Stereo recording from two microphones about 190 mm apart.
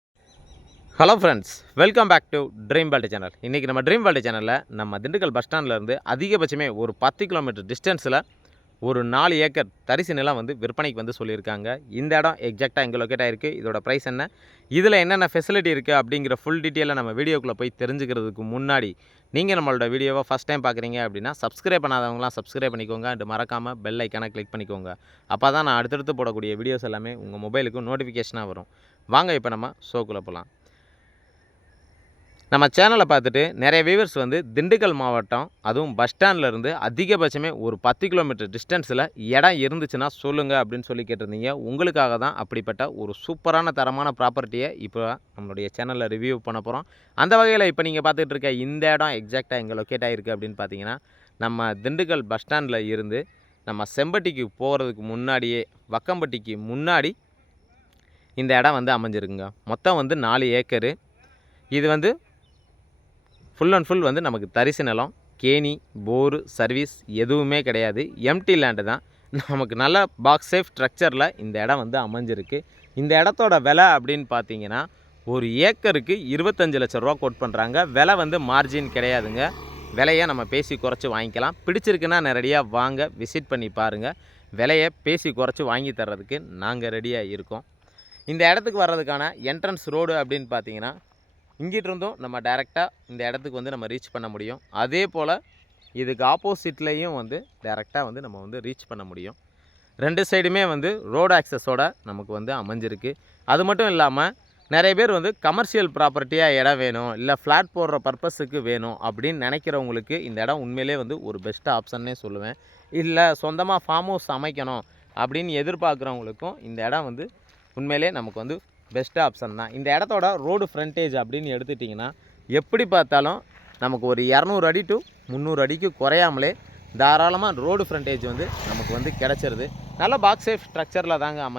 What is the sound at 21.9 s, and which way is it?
Speech, centre (ahead or behind).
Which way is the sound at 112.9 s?
10° right (ahead or behind).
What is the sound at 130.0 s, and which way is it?
Speech, 10° right (ahead or behind).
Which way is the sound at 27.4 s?
Centre (ahead or behind).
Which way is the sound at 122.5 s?
10° right (ahead or behind).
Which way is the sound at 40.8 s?
15° right (ahead or behind).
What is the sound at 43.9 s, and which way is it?
Speech, 5° left (ahead or behind).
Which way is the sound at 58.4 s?
Centre (ahead or behind).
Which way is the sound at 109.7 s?
10° right (ahead or behind).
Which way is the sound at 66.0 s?
5° left (ahead or behind).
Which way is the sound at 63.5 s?
5° left (ahead or behind).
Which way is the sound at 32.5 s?
5° left (ahead or behind).